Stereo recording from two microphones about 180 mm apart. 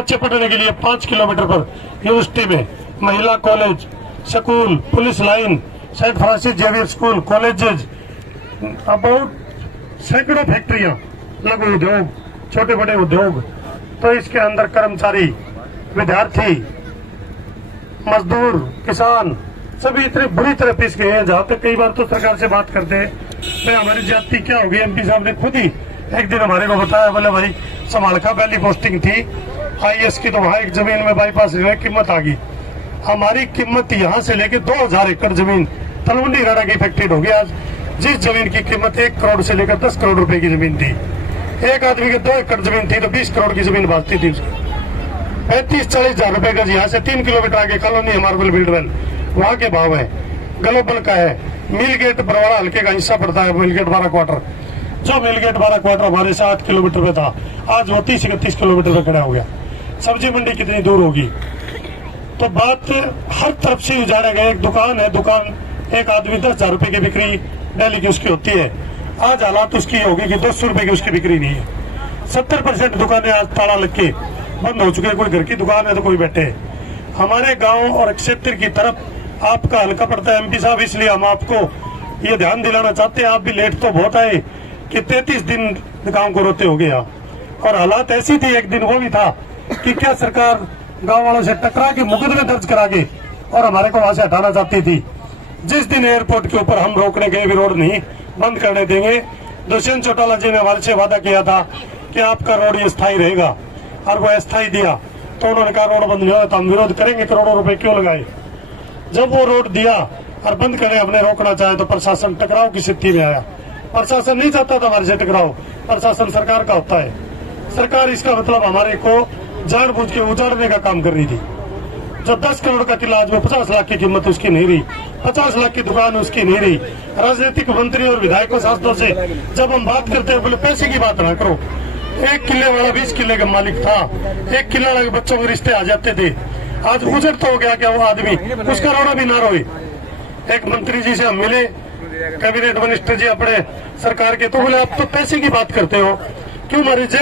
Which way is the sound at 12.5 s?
60° right (ahead or behind).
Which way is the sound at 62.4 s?
45° left (ahead or behind).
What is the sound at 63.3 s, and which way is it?
A man's voice, 45° left (ahead or behind).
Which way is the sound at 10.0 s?
50° right (ahead or behind).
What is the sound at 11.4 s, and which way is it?
A man's voice, 75° right (ahead or behind).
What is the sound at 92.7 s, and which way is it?
A man's voice, 20° left (ahead or behind).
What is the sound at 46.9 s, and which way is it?
A man's voice, 90° left.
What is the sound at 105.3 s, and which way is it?
A man's voice, 40° left (ahead or behind).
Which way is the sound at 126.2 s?
45° left (ahead or behind).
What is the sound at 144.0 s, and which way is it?
A man's voice, 45° left (ahead or behind).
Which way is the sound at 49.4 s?
50° left (ahead or behind).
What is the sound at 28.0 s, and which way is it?
A man's voice, 35° left (ahead or behind).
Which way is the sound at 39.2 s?
50° left (ahead or behind).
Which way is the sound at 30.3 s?
50° left (ahead or behind).